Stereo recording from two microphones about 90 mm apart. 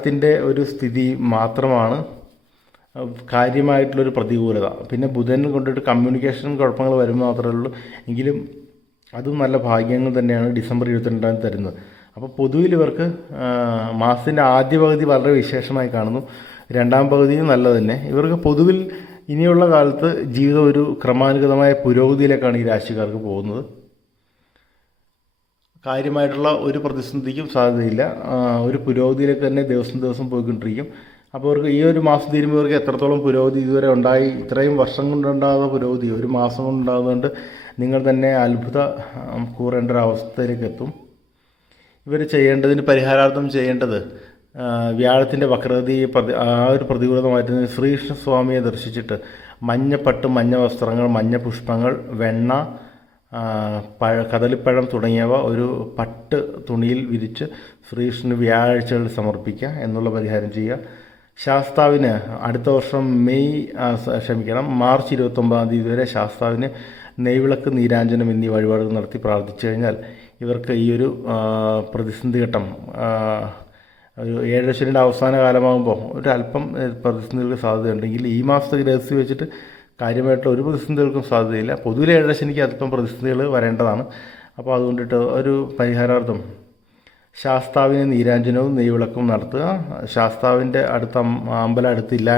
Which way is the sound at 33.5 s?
50° right (ahead or behind).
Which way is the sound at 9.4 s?
30° left (ahead or behind).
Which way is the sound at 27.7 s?
30° left (ahead or behind).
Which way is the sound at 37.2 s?
35° left (ahead or behind).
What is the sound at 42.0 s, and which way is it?
Speech, 20° left (ahead or behind).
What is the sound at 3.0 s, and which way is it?
A man's voice, 20° left (ahead or behind).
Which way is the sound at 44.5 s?
15° left (ahead or behind).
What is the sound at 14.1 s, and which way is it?
A man's voice, 25° left (ahead or behind).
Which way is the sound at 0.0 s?
25° left (ahead or behind).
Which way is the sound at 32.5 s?
Centre (ahead or behind).